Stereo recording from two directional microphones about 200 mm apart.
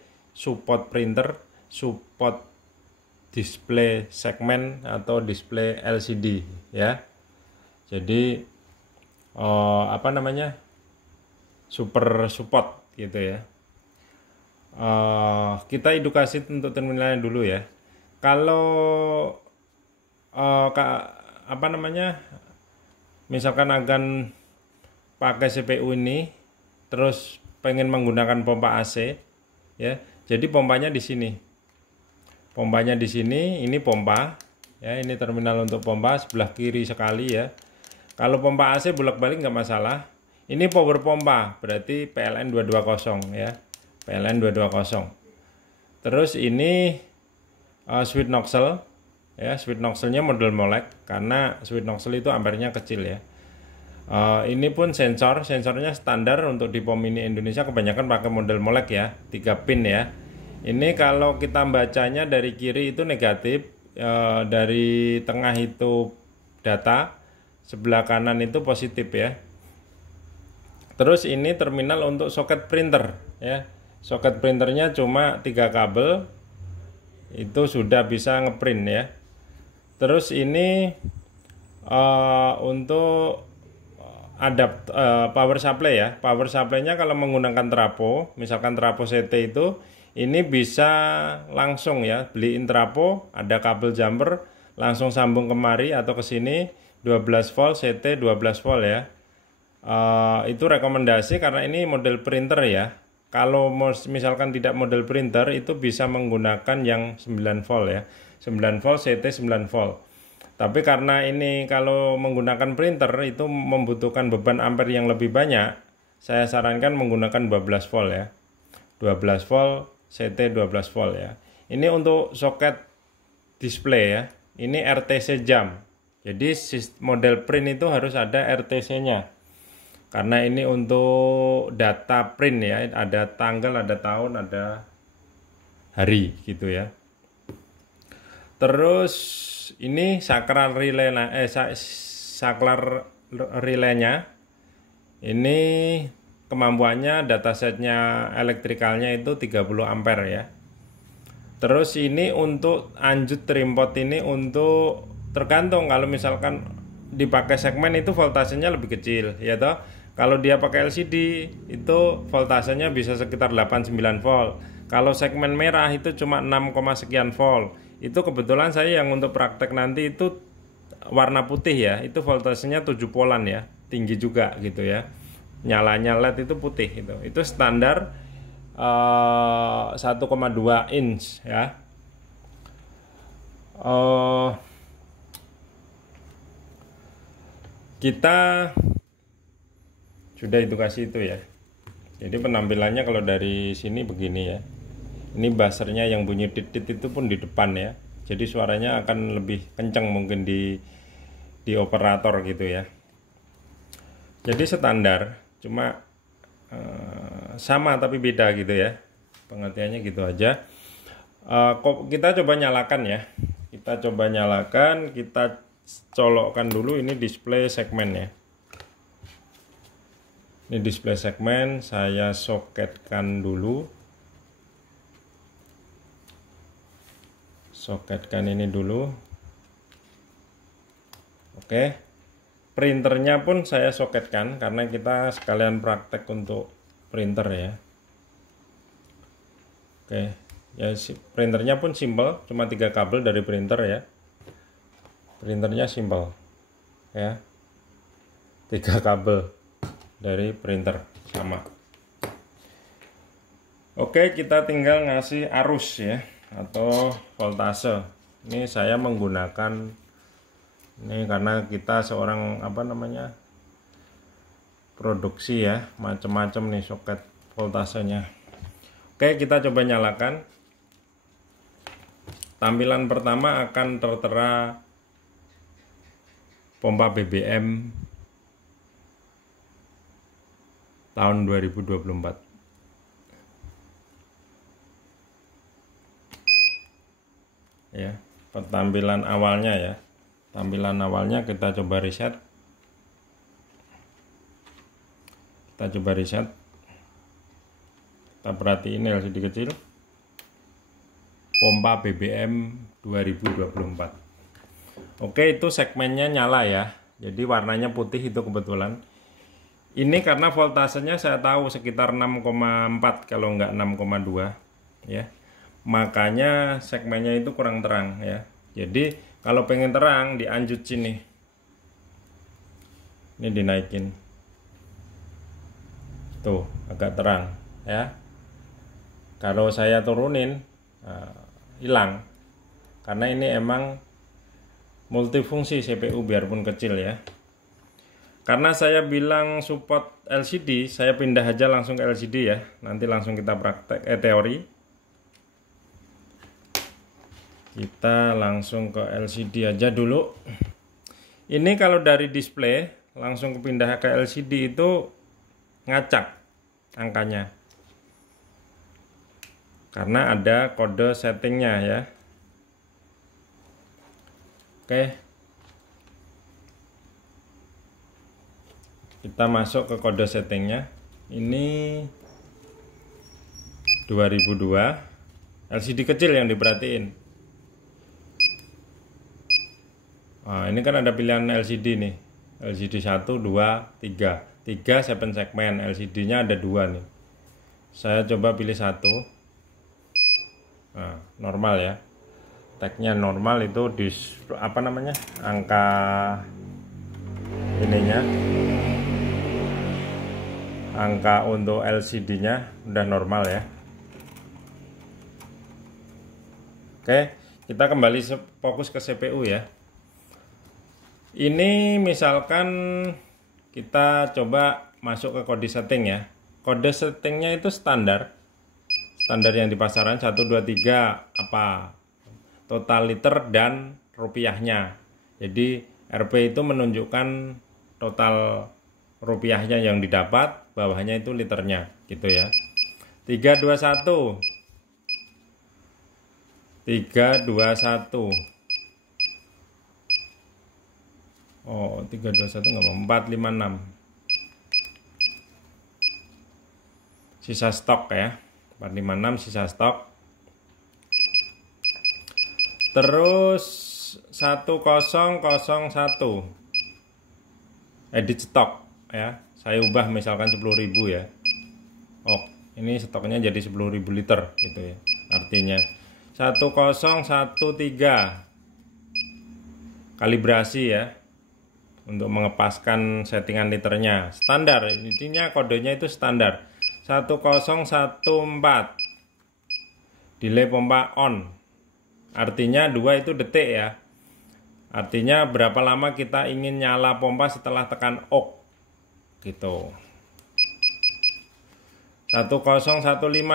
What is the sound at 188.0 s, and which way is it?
Speech, 45° left (ahead or behind).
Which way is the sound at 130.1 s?
45° left (ahead or behind).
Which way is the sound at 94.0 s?
40° left (ahead or behind).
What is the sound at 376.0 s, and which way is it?
Speech, 40° left (ahead or behind).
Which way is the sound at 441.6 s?
40° left (ahead or behind).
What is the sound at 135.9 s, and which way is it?
Speech, 40° left (ahead or behind).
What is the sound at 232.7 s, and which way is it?
Speech, 40° left (ahead or behind).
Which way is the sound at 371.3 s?
55° left (ahead or behind).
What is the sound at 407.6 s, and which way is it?
Speech, 35° left (ahead or behind).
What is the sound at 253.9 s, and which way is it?
Speech, 40° left (ahead or behind).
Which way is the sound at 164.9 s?
45° left (ahead or behind).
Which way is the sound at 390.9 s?
40° left (ahead or behind).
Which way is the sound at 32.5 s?
40° left (ahead or behind).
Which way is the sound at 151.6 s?
45° left (ahead or behind).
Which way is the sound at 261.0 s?
20° left (ahead or behind).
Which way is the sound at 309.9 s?
50° left (ahead or behind).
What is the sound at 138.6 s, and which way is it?
Speech, 45° left (ahead or behind).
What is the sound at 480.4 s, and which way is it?
Speech, 40° left (ahead or behind).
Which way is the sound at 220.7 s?
35° left (ahead or behind).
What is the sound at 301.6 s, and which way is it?
Speech, 40° left (ahead or behind).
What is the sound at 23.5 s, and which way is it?
Speech, 40° left (ahead or behind).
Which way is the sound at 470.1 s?
40° left (ahead or behind).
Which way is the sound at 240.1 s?
35° left (ahead or behind).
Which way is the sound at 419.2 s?
35° left (ahead or behind).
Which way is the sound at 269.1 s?
45° left (ahead or behind).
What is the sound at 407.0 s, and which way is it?
Speech, 20° left (ahead or behind).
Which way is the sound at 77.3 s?
40° left (ahead or behind).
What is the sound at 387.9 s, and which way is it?
Speech, 40° left (ahead or behind).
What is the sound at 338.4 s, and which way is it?
Speech, 45° left (ahead or behind).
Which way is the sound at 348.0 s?
40° left (ahead or behind).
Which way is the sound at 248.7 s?
20° left (ahead or behind).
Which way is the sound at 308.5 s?
30° left (ahead or behind).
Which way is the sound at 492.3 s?
40° left (ahead or behind).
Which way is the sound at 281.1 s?
55° left (ahead or behind).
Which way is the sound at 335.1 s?
30° left (ahead or behind).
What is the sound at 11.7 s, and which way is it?
Speech, 35° left (ahead or behind).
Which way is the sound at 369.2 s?
35° left (ahead or behind).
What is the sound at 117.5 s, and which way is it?
Speech, 40° left (ahead or behind).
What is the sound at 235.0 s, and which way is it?
Speech, 35° left (ahead or behind).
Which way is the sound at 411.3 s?
45° left (ahead or behind).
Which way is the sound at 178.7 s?
25° left (ahead or behind).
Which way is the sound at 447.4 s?
40° left (ahead or behind).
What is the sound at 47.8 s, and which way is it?
Speech, 40° left (ahead or behind).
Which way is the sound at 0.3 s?
40° left (ahead or behind).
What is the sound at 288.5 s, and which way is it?
Speech, 35° left (ahead or behind).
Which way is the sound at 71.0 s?
35° left (ahead or behind).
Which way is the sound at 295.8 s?
40° left (ahead or behind).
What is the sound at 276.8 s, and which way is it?
Speech, 50° left (ahead or behind).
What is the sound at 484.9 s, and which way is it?
Speech, 40° left (ahead or behind).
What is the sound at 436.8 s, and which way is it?
Speech, 40° left (ahead or behind).